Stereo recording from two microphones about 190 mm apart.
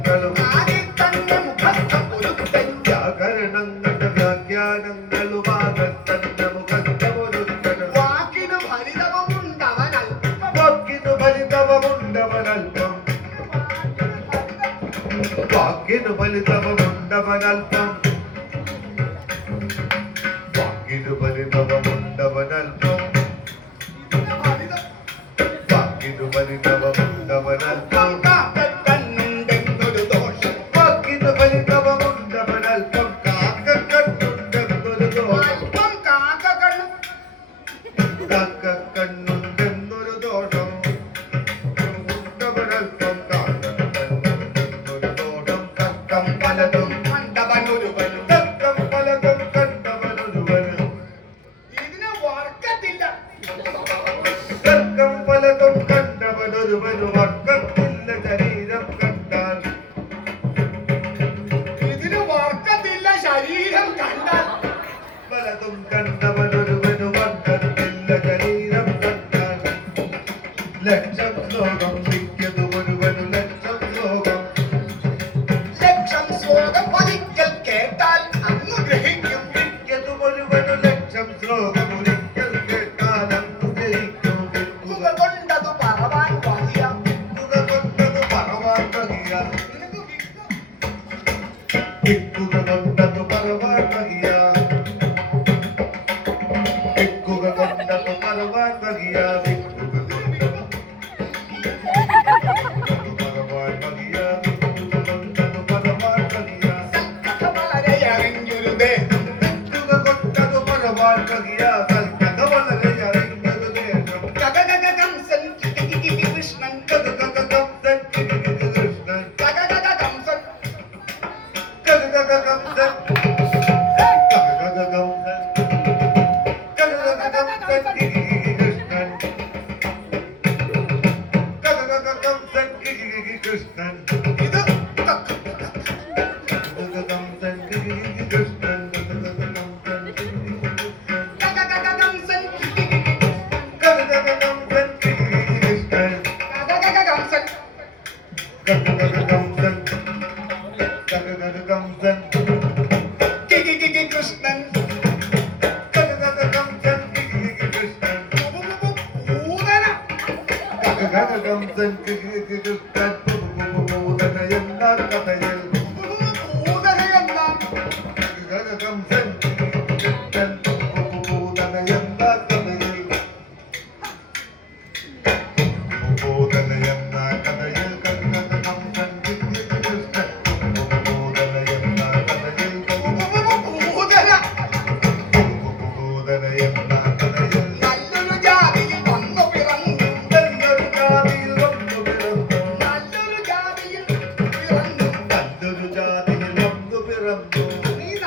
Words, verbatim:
വ്യാകരണങ്ങളുടെ വ്യാഖ്യാനങ്ങൾ വാദത്തന്റെ മുഖത്തമൊരുത്തൻ വാക്കിനു ഫലിതവുമുണ്ടവനൽ വാക്കിനു ഫലിതവുമുണ്ടവനൽപ്പം വാക്കിനു ഫലിതവുമുണ്ടവനൽപ്പം വാക്കിനു ഫലിതവുമുണ്ടവനൽപ്പം വാക്കിനു ഫലിതവുമുണ്ടവനൽപ്പം ശരീരം കണ്ടാൽ ഇതിന് വർക്കത്തില്ല ശരീരം കണ്ടാൽ പലതും കണ്ടവനൊരുവനു വർക്കത്തില്ല ശരീരം കണ്ടാൽ ലക്ഷം ശ്ലോകം മിക്കതു ഒരുവനു ലക്ഷം ശ്ലോകം ലക്ഷം ശ്ലോകം ഒരിക്കൽ കേട്ടാൽ അങ്ങ് ഗ്രഹിക്കും മിക്കതു ഒരുവനു ലക്ഷം ശ്ലോകം ഒരിക്കൽ കേട്ടാൽ അങ്ങ് ഗ്രഹിക്കും കൊണ്ടതു പറവാൻ ఎక్కువ కొండకు పరవానగియా ఎక్కువ కొండకు పరవానగియా ఎక్కువ పరవానగియా ఎక్కువ కొండకు పరవానగియా సల్కవలరే అరంగురుదే ఎక్కువ కొండకు పరవానగియా సల్కవలరే అరంగురుదే గగగగగం సంకికి కృష్ణన్ గగగగగం సంకికి కృష్ణన్ గగగగగం సం గగగగగం సం గగగగగం గగగగగం సంకికి కృష్ణన్ గగగగగం సంకికి కృష్ణన్ ఇది గగగగం సంకికి కృష్ణన్ గగగగగం సంకికి గగగగగం సంకికి గగగగగం సంకికి కృష్ణన్ గగగగగం సం గగగగగం సం గగగగగం సం కికికి కృష్ణన్ గగగగగం సం కికికి కృష్ణన్ ఊదన గగగగగం సం కికికి కృష్ణన్ ఊదన എന്നാ കഥയിൽ ഊദന എന്നാ ഗഗഗഗം സം കികിకి കൃഷ്ണൻ ഊദന എന്നാ കഥയിൽ ഊദന എന്നാ കഥയിൽ ഗഗഗഗം സം കികിకి കൃഷ്ണൻ ഊദന എന്നാ കഥയിൽ ഊദന ഊദന എന്നാ കഥയിൽ നല്ലൊരു ജാതിയിൽ വന്നു പിറന്നു നല്ലൊരു ജാതിയിൽ വന്നു പിറന്നു നല്ലൊരു ജാതിയിൽ പിറന്നു നല്ലൊരു ജാതിയിൽ വന്നു പിറന്നു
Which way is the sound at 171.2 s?
55° left (ahead or behind).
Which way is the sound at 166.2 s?
50° left (ahead or behind).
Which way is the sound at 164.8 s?
55° left (ahead or behind).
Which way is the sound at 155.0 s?
45° left (ahead or behind).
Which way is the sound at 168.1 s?
55° left (ahead or behind).